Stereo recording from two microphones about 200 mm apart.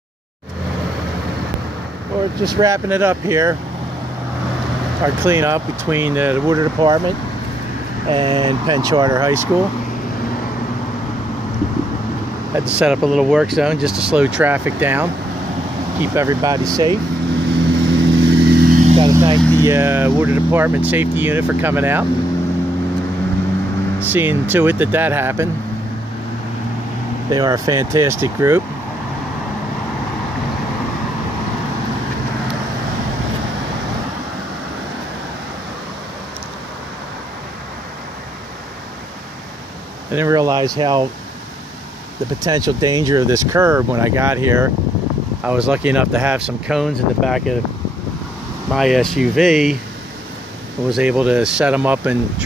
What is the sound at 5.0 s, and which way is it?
Speech, 15° right (ahead or behind).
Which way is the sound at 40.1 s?
15° right (ahead or behind).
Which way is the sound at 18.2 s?
55° right (ahead or behind).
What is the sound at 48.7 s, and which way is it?
Speech, centre (ahead or behind).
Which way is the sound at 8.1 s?
25° right (ahead or behind).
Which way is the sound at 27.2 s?
20° right (ahead or behind).